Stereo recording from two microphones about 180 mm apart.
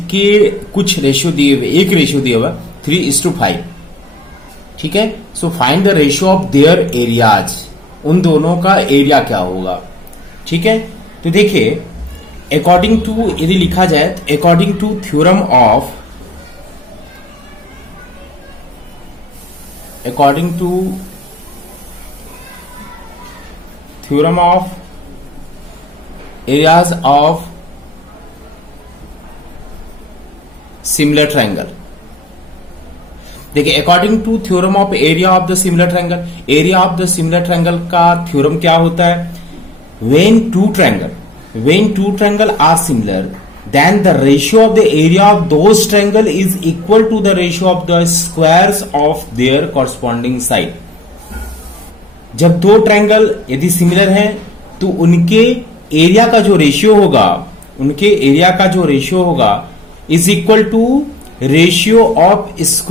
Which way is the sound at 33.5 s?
35° left (ahead or behind).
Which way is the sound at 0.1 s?
30° left (ahead or behind).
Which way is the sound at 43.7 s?
40° left (ahead or behind).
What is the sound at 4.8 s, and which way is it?
A man's voice, 20° left (ahead or behind).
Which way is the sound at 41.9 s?
35° left (ahead or behind).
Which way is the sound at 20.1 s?
30° left (ahead or behind).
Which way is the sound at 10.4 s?
35° left (ahead or behind).